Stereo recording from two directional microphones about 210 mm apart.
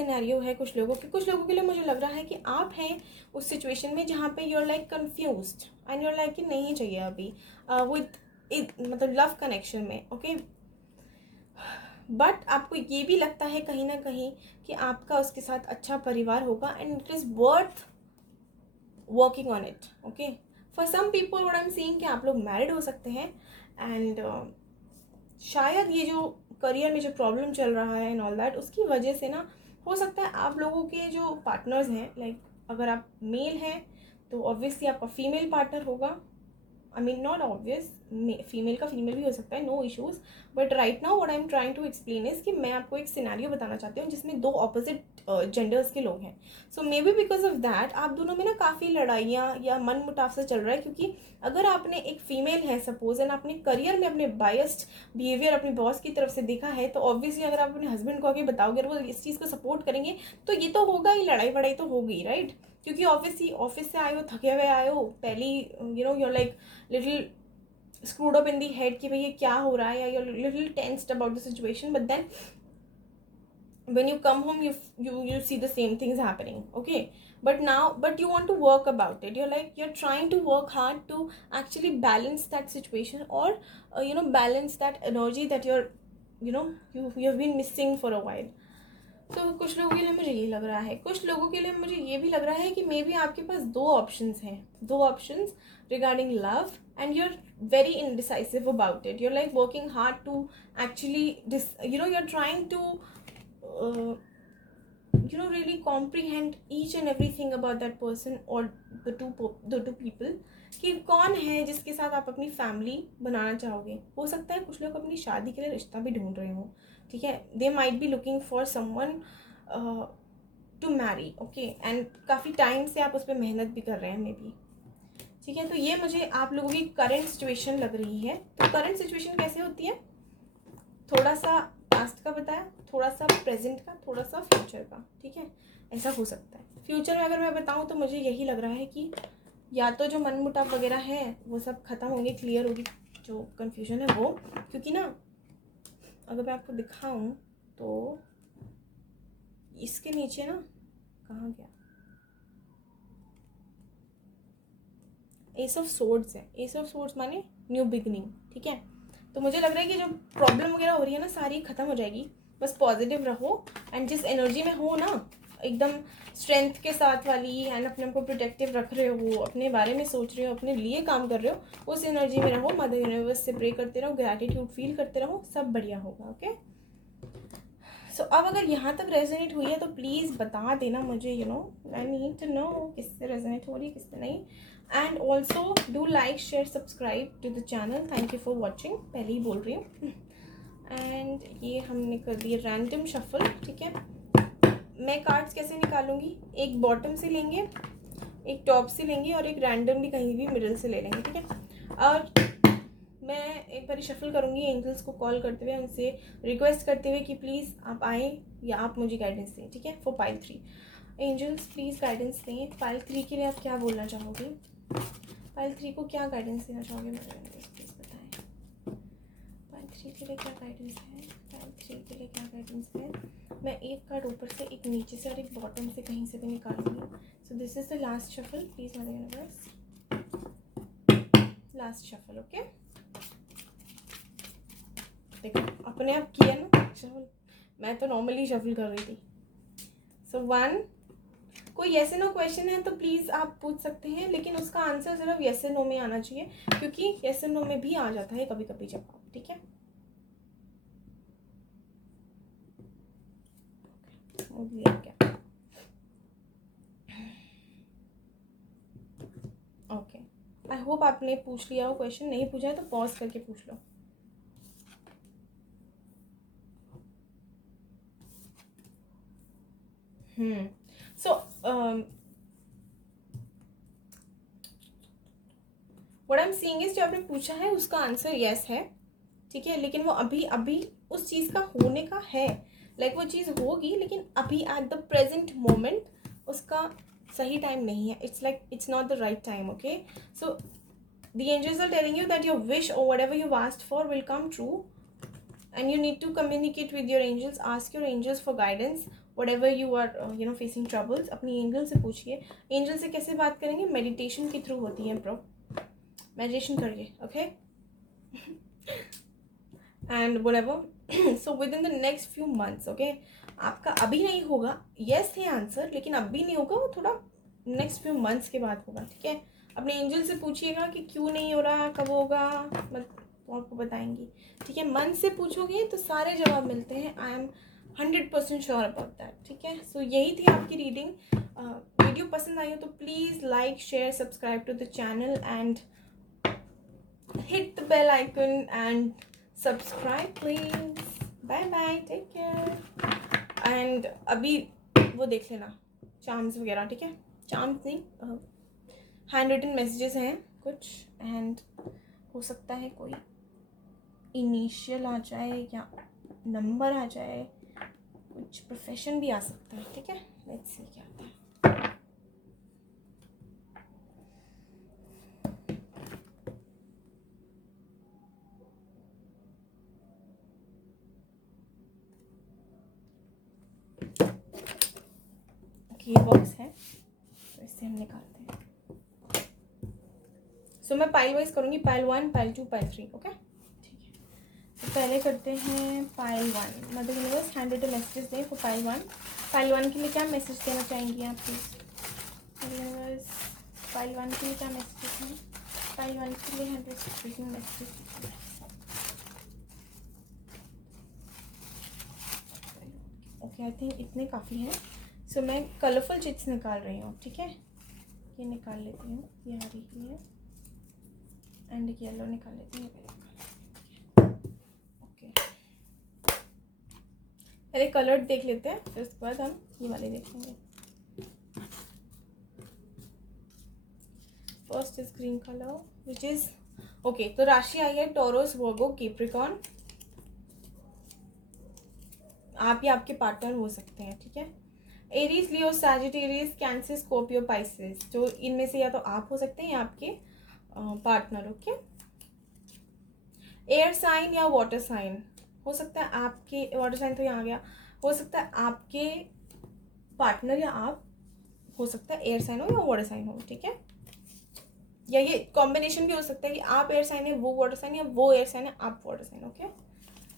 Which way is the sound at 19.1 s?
30° right (ahead or behind).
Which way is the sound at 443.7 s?
30° right (ahead or behind).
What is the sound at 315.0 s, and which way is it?
A woman's voice, 30° right (ahead or behind).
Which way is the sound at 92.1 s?
30° right (ahead or behind).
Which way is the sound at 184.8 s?
30° right (ahead or behind).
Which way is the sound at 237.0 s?
35° right (ahead or behind).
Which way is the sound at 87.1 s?
30° right (ahead or behind).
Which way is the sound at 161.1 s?
30° right (ahead or behind).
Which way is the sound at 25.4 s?
30° right (ahead or behind).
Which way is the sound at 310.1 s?
25° right (ahead or behind).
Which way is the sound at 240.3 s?
30° right (ahead or behind).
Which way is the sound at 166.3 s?
25° right (ahead or behind).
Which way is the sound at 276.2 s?
25° right (ahead or behind).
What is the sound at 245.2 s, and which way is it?
A woman's voice, 30° right (ahead or behind).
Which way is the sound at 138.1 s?
30° right (ahead or behind).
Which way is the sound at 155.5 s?
35° right (ahead or behind).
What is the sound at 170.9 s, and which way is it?
A woman's voice, 30° right (ahead or behind).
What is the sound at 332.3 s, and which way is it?
A woman's voice, 30° right (ahead or behind).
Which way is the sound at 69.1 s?
30° right (ahead or behind).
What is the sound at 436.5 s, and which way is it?
A woman's voice, 30° right (ahead or behind).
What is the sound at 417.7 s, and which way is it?
A woman's voice, 25° right (ahead or behind).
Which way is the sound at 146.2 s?
35° right (ahead or behind).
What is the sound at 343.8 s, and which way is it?
A woman's voice, 30° right (ahead or behind).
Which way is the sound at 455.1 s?
30° right (ahead or behind).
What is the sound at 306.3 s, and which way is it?
A woman's voice, 25° right (ahead or behind).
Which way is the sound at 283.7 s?
25° right (ahead or behind).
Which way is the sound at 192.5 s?
30° right (ahead or behind).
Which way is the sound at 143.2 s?
30° right (ahead or behind).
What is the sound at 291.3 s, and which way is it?
A woman's voice, 30° right (ahead or behind).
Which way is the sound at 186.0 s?
25° right (ahead or behind).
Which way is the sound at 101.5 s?
30° right (ahead or behind).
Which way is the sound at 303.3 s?
30° right (ahead or behind).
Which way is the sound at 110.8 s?
30° right (ahead or behind).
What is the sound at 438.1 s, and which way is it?
Speech, 30° right (ahead or behind).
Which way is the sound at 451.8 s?
30° right (ahead or behind).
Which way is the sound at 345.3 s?
30° right (ahead or behind).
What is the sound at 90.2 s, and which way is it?
A woman's voice, 30° right (ahead or behind).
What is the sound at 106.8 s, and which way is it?
A woman's voice, 30° right (ahead or behind).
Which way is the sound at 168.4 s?
25° right (ahead or behind).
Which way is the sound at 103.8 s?
30° right (ahead or behind).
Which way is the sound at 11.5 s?
30° right (ahead or behind).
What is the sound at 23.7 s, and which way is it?
A woman's voice, 30° right (ahead or behind).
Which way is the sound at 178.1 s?
25° right (ahead or behind).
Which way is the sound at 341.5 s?
35° right (ahead or behind).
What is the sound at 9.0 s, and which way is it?
Speech, 30° right (ahead or behind).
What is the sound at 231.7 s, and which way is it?
A woman's voice, 30° right (ahead or behind).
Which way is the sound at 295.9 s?
30° right (ahead or behind).